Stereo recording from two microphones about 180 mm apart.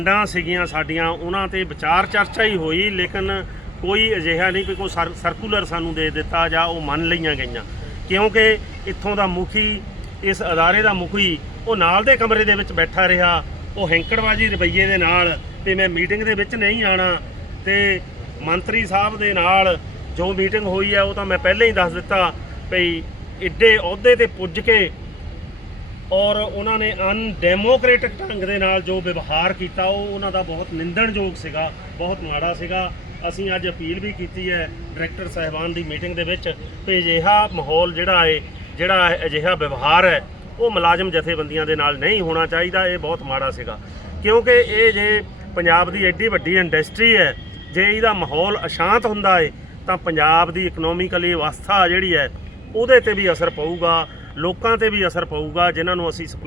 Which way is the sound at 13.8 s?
50° right (ahead or behind).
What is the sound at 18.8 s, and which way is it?
Speech, 40° right (ahead or behind).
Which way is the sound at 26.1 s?
25° left (ahead or behind).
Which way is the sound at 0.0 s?
5° right (ahead or behind).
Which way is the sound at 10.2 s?
25° right (ahead or behind).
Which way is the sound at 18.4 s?
50° right (ahead or behind).